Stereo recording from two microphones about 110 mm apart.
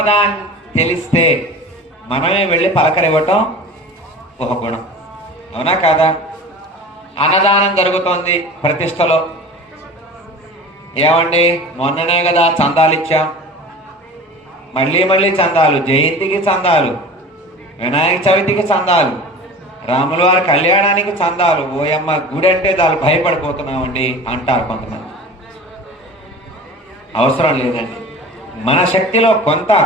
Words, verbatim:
తెలిస్తే మనమే వెళ్ళి పలకరివ్వటం ఒక గుణం, అవునా కాదా? అన్నదానం జరుగుతోంది ప్రతిష్టలో, ఏమండి మొన్ననే కదా చందాలు ఇచ్చాం, మళ్ళీ మళ్ళీ చందాలు, జయంతికి చందాలు, వినాయక చవితికి చందాలు, రాముల వారి కళ్యాణానికి చందాలు, ఓయమ్మ గుడి అంటే దాన్ని భయపడిపోతున్నామండి అంటారు కొంతమంది. అవసరం లేదండి, మన శక్తిలో కొంత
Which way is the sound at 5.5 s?
60° left (ahead or behind).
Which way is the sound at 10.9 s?
65° left (ahead or behind).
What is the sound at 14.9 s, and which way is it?
A man's voice, 65° left (ahead or behind).